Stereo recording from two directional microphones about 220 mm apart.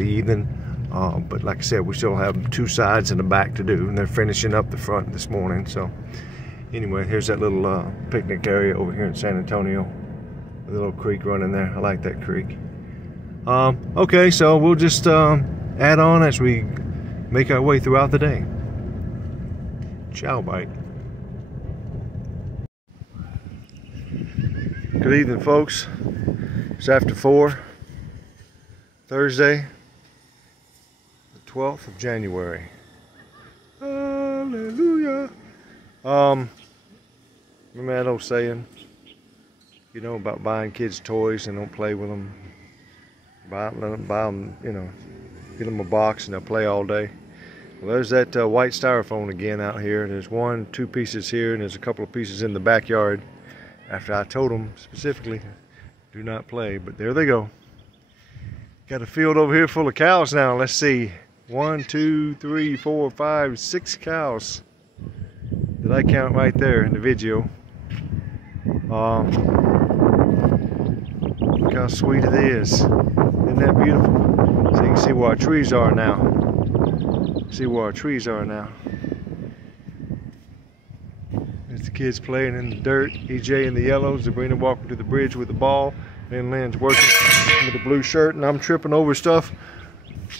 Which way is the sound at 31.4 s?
5° right (ahead or behind).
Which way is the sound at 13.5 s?
Centre (ahead or behind).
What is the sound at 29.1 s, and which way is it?
Speech, centre (ahead or behind).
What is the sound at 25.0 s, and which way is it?
Speech, 5° left (ahead or behind).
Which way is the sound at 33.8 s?
Centre (ahead or behind).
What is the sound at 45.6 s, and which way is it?
Speech, 10° left (ahead or behind).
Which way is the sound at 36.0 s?
Centre (ahead or behind).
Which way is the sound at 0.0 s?
5° left (ahead or behind).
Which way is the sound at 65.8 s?
Centre (ahead or behind).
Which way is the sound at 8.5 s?
30° right (ahead or behind).